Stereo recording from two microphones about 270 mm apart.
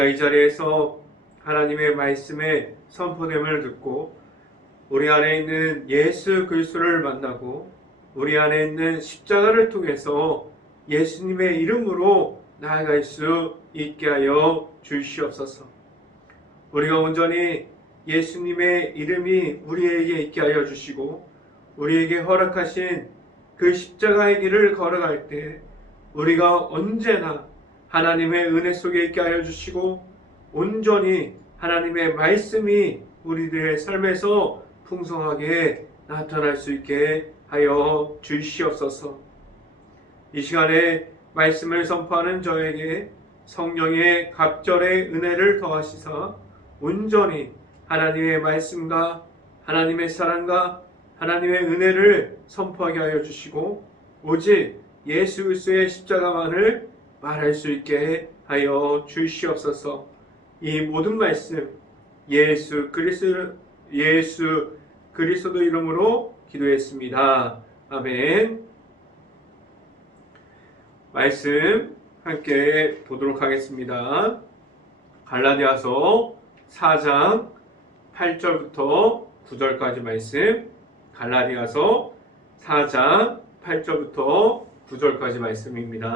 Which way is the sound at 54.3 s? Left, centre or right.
Centre.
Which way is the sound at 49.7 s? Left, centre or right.
Centre.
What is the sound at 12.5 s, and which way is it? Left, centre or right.
A man's voice, centre.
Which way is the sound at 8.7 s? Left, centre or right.
Centre.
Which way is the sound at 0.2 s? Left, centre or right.
Centre.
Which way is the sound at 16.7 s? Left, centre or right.
Centre.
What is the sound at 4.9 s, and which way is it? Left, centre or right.
Speech, centre.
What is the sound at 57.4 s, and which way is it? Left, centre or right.
A man's voice, centre.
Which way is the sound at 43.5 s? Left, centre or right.
Centre.